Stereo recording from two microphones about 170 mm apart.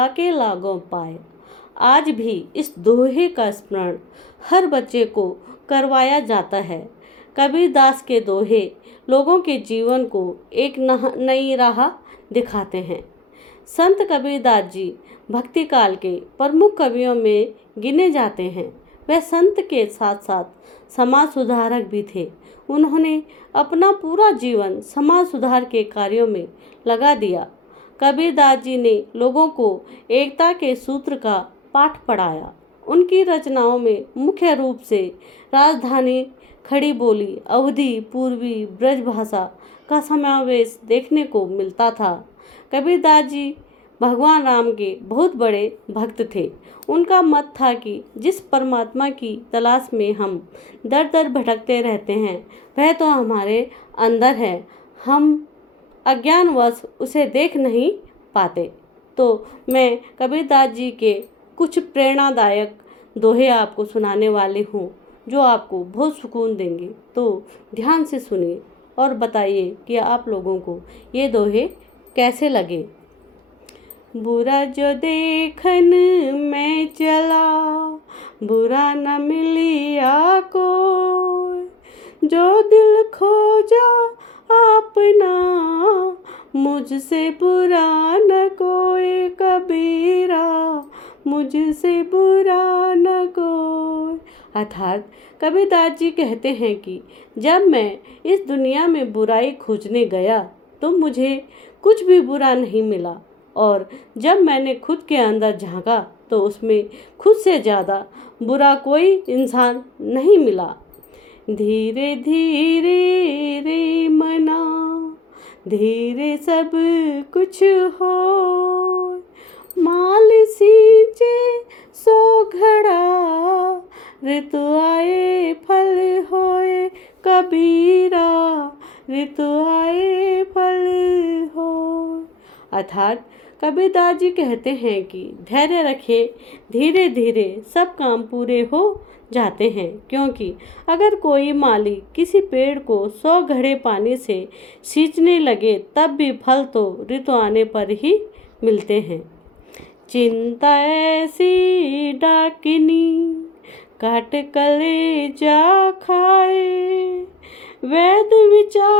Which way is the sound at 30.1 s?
45° left (ahead or behind).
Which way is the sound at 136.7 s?
40° left (ahead or behind).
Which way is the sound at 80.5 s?
40° left (ahead or behind).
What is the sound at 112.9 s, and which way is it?
A woman's voice, 35° left (ahead or behind).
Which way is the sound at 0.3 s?
40° left (ahead or behind).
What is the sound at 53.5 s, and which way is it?
A woman's voice, 30° left (ahead or behind).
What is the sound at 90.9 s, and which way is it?
A woman's voice, 40° left (ahead or behind).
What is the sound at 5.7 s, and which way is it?
A woman's voice, 45° left (ahead or behind).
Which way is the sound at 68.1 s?
45° left (ahead or behind).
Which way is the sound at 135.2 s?
40° left (ahead or behind).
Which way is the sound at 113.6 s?
45° left (ahead or behind).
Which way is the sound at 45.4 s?
40° left (ahead or behind).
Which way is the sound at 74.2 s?
40° left (ahead or behind).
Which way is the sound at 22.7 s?
45° left (ahead or behind).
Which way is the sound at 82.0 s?
45° left (ahead or behind).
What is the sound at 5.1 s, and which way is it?
A woman's voice, 35° left (ahead or behind).